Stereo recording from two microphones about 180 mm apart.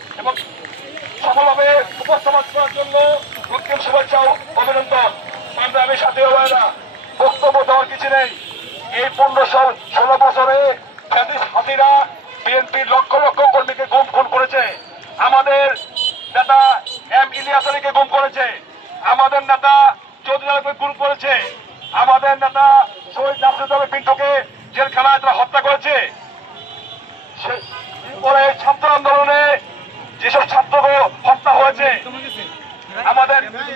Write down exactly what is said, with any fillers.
এবং সফলভাবে উপস্থাপন করার জন্য অগ্রিম শুভেচ্ছা অভিনন্দন। সংগ্রামী সাথী ভাইরা, বক্তব্য দেওয়ার কিছু নেই। এই পনেরো ষোলো বছরে হাসিনা বিএনপির লক্ষ লক্ষ কর্মীকে গুম খুন করেছে। আমাদের নেতা এম ইলিয়াস আলীকে গুম করেছে, আমাদের নেতা চৌধুরী আলীকে গুম করেছে, আমাদের নেতা শহীদ নাসিরুদ্দৌলা পিন্টুকে জেলখানায় তারা হত্যা করেছে। পরে ছাত্র আন্দোলনে যেসব ছাত্র হত্যা হয়েছে, আমাদের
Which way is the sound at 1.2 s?
45° right (ahead or behind).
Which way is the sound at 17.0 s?
Centre (ahead or behind).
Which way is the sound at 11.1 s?
35° left (ahead or behind).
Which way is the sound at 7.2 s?
30° right (ahead or behind).